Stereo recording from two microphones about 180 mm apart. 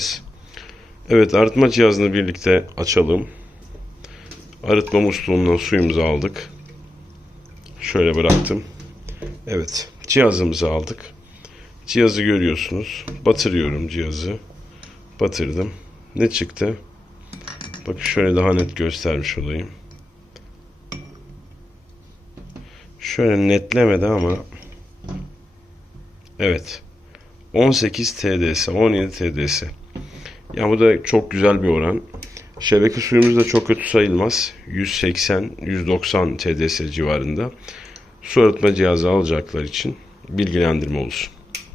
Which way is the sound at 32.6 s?
20° right (ahead or behind).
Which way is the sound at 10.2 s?
5° right (ahead or behind).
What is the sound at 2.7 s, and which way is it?
Speech, 20° right (ahead or behind).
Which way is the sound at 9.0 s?
15° right (ahead or behind).